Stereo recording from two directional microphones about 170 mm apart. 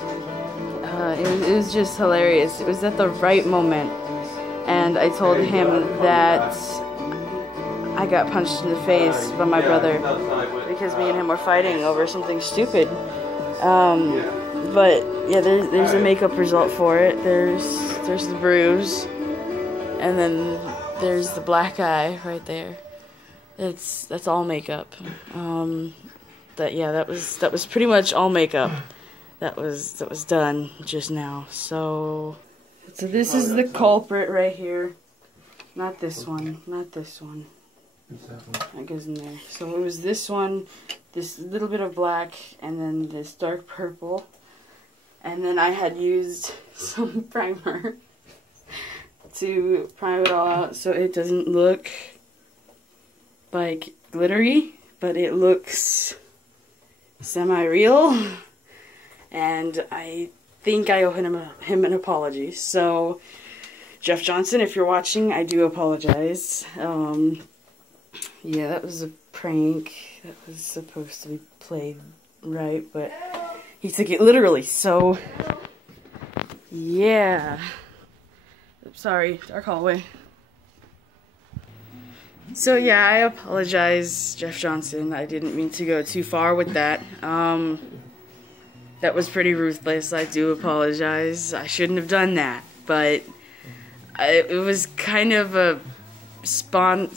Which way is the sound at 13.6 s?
15° right (ahead or behind).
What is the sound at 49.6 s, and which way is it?
Speech, 45° right (ahead or behind).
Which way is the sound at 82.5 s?
15° right (ahead or behind).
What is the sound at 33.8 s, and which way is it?
Speech, 30° right (ahead or behind).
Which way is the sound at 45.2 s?
15° right (ahead or behind).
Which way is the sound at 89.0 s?
10° right (ahead or behind).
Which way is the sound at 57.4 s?
10° right (ahead or behind).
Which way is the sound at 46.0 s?
50° right (ahead or behind).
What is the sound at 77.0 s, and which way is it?
Speech, 5° right (ahead or behind).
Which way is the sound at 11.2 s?
30° left (ahead or behind).